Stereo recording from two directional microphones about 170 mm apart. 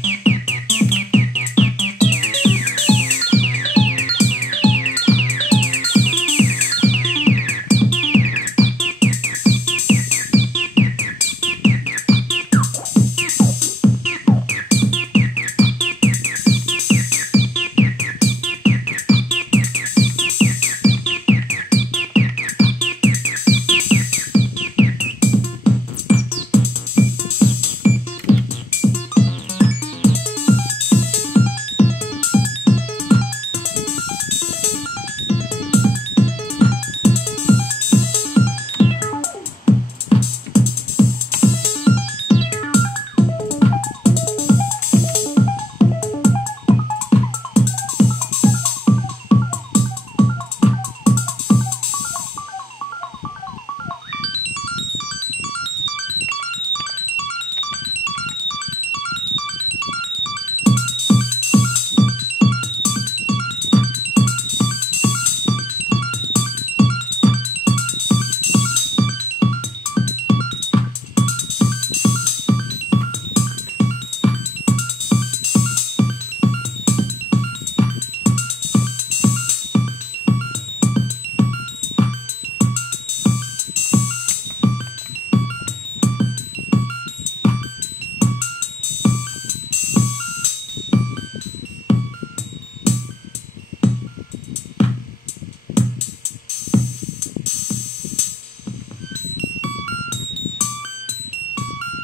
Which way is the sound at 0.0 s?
40° left (ahead or behind).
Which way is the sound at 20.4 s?
40° left (ahead or behind).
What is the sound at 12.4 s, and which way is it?
Music, 20° left (ahead or behind).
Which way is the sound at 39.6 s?
35° left (ahead or behind).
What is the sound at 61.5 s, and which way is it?
Music, 35° left (ahead or behind).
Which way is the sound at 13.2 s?
40° left (ahead or behind).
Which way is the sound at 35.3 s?
40° left (ahead or behind).